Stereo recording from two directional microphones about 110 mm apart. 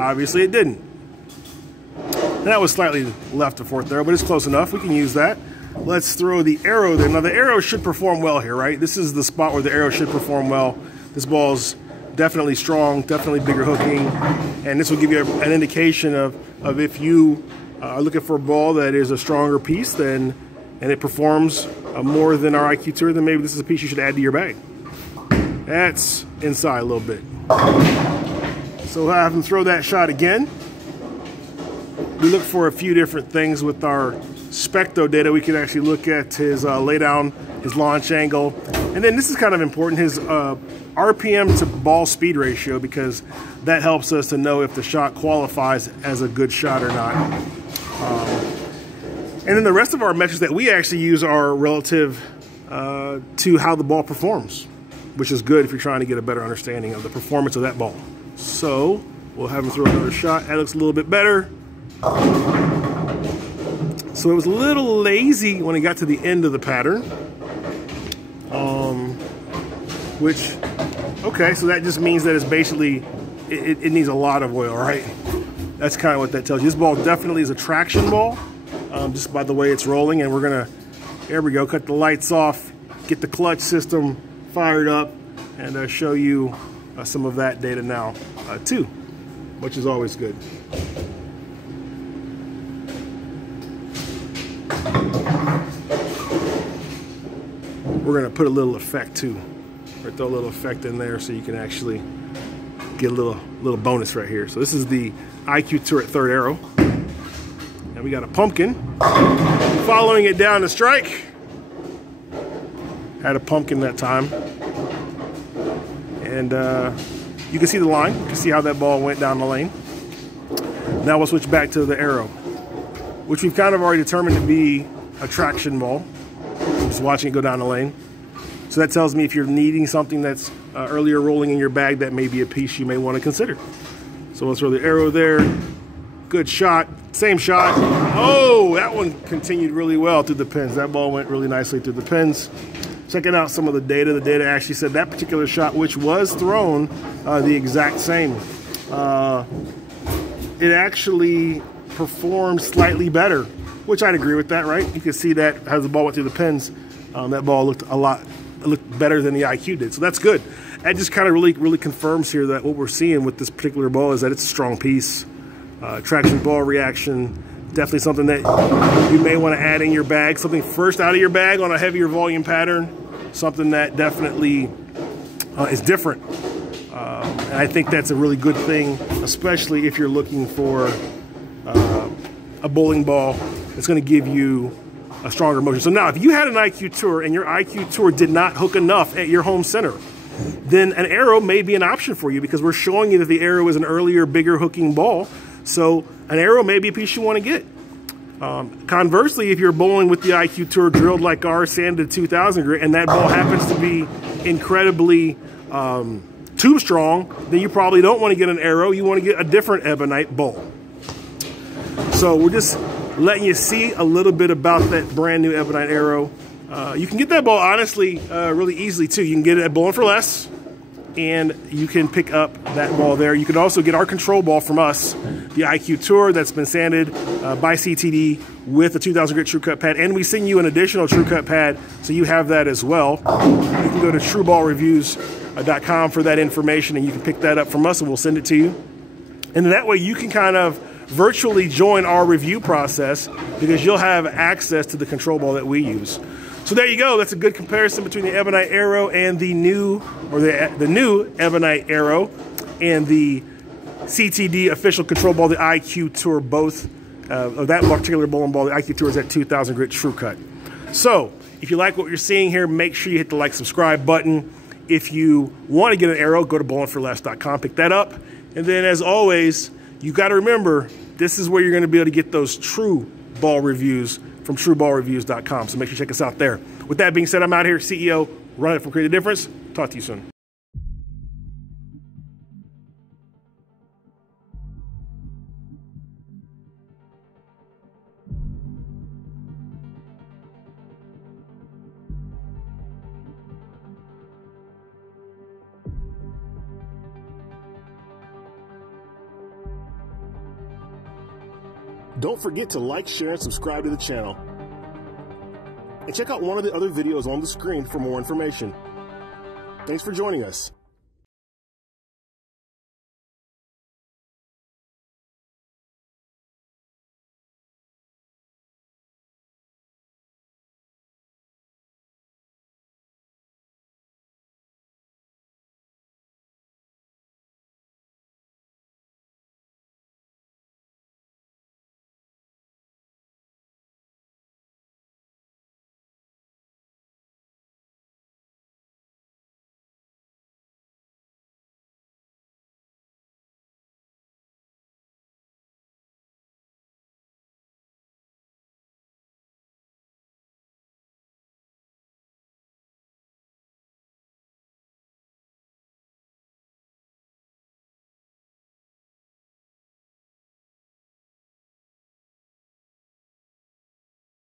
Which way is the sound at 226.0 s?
10° right (ahead or behind).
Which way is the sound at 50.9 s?
35° right (ahead or behind).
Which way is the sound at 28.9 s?
25° right (ahead or behind).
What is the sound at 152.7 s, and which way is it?
A man's voice, 30° right (ahead or behind).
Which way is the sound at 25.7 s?
15° right (ahead or behind).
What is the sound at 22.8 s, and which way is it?
A man's voice, 15° right (ahead or behind).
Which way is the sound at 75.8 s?
10° right (ahead or behind).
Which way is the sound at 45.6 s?
10° right (ahead or behind).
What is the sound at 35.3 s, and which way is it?
A man's voice, 15° right (ahead or behind).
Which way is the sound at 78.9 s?
10° left (ahead or behind).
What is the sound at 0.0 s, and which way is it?
Speech, 20° right (ahead or behind).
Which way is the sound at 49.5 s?
25° right (ahead or behind).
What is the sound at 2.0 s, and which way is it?
A man's voice, 10° right (ahead or behind).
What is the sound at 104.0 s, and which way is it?
Speech, 20° right (ahead or behind).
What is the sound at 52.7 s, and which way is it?
A man's voice, 20° right (ahead or behind).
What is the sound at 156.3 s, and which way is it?
A man's voice, 30° right (ahead or behind).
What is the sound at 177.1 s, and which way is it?
Speech, 15° right (ahead or behind).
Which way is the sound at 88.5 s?
25° right (ahead or behind).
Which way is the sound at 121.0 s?
15° right (ahead or behind).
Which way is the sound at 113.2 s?
10° right (ahead or behind).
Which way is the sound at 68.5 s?
45° right (ahead or behind).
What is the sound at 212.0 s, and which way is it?
A man's voice, 35° right (ahead or behind).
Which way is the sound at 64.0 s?
25° right (ahead or behind).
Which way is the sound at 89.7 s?
40° right (ahead or behind).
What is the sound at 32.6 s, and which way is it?
Speech, 10° right (ahead or behind).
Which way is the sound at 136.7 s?
5° right (ahead or behind).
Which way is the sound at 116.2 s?
25° right (ahead or behind).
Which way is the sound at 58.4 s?
20° right (ahead or behind).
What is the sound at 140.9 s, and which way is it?
A man's voice, 50° right (ahead or behind).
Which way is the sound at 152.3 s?
40° right (ahead or behind).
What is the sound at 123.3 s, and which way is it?
A man's voice, 20° right (ahead or behind).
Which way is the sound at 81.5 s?
20° right (ahead or behind).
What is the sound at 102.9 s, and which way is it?
Speech, centre (ahead or behind).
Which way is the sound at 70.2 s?
25° right (ahead or behind).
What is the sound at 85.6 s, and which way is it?
Speech, 20° right (ahead or behind).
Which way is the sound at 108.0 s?
10° right (ahead or behind).